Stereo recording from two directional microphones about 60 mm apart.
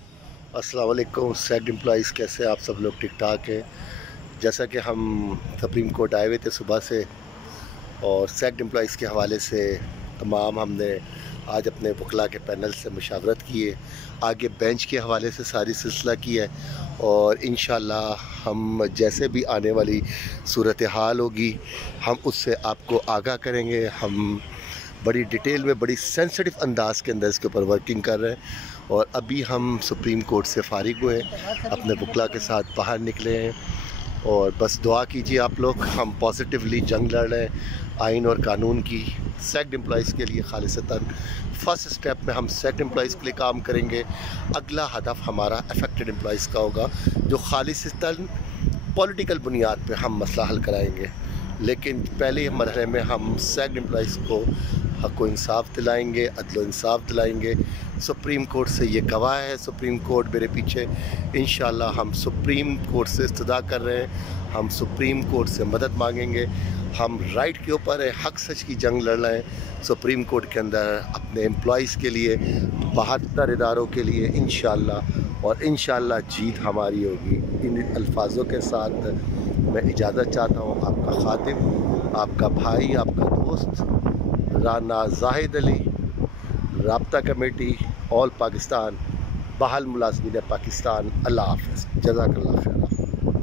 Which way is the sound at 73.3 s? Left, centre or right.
Centre.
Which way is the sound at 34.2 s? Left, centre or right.
Left.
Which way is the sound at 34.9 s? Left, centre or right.
Centre.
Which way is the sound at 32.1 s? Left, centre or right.
Centre.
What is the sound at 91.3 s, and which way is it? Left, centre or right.
Speech, right.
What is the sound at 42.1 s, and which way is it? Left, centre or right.
Speech, centre.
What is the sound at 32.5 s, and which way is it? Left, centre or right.
Speech, centre.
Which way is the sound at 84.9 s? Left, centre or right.
Centre.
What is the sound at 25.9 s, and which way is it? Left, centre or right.
Speech, right.